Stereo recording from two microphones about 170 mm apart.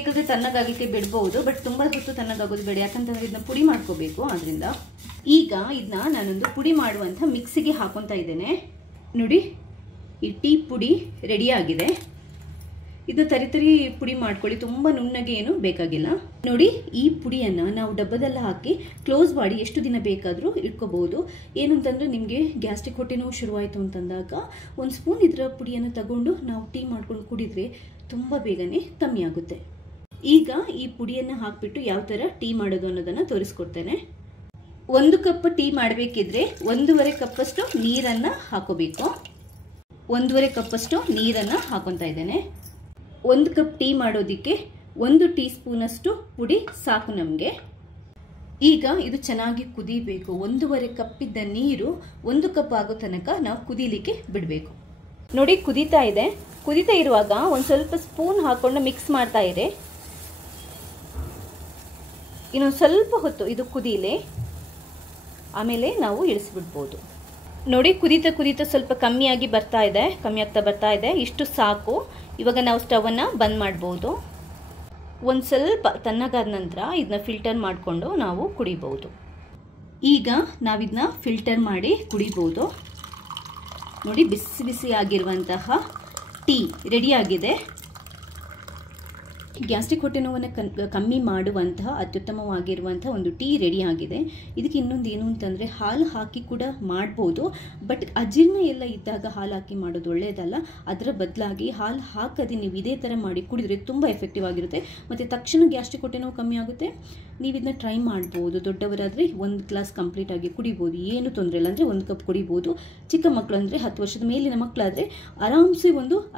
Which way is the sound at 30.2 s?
40° left (ahead or behind).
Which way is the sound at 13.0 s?
40° left (ahead or behind).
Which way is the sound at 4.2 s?
40° left (ahead or behind).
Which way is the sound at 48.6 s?
50° left (ahead or behind).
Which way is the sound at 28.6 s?
45° left (ahead or behind).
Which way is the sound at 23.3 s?
40° left (ahead or behind).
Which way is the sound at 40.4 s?
40° left (ahead or behind).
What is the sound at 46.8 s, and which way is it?
A woman's voice, 50° left (ahead or behind).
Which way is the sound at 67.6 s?
5° left (ahead or behind).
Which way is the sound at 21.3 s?
45° left (ahead or behind).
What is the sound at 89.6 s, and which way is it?
A woman's voice, 40° left (ahead or behind).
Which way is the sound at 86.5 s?
40° left (ahead or behind).